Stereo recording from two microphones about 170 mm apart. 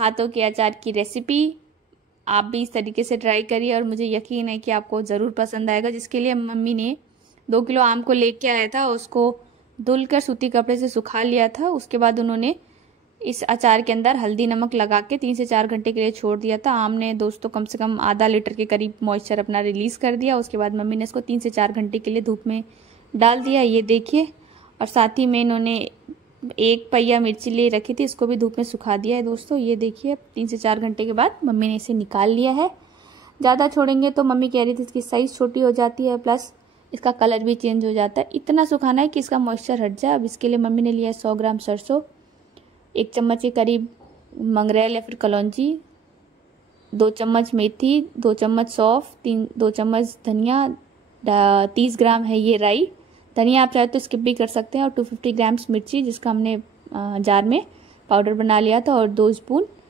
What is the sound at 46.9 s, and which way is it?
A woman's voice, 30° right (ahead or behind).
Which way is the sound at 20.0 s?
40° right (ahead or behind).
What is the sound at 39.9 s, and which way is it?
A woman's voice, 45° right (ahead or behind).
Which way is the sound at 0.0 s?
35° right (ahead or behind).